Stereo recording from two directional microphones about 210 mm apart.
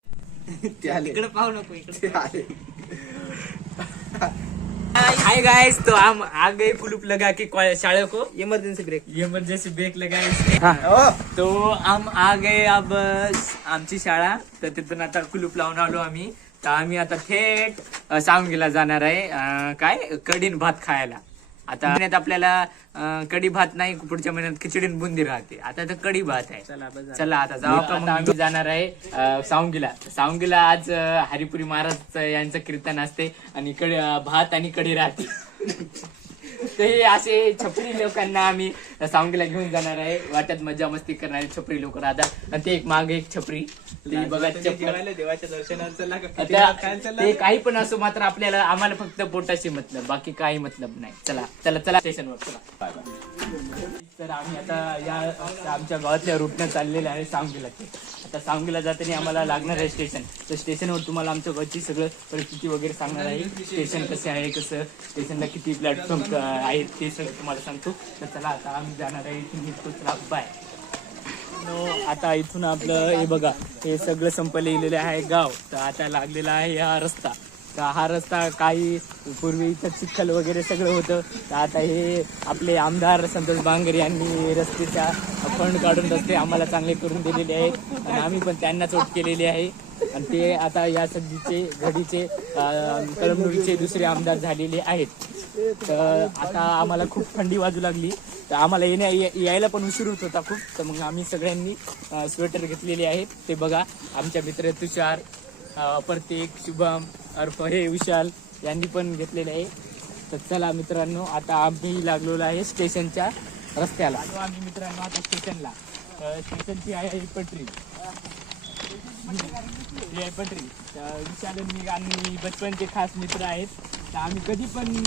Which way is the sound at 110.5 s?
25° left (ahead or behind).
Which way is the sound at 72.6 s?
25° left (ahead or behind).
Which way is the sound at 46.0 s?
20° right (ahead or behind).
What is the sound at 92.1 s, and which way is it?
Speech, 20° left (ahead or behind).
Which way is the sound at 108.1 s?
20° left (ahead or behind).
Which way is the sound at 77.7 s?
5° right (ahead or behind).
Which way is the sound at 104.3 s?
55° left (ahead or behind).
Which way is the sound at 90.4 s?
25° left (ahead or behind).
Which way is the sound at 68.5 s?
5° left (ahead or behind).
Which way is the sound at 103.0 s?
25° left (ahead or behind).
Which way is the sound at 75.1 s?
20° right (ahead or behind).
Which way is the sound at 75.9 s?
50° right (ahead or behind).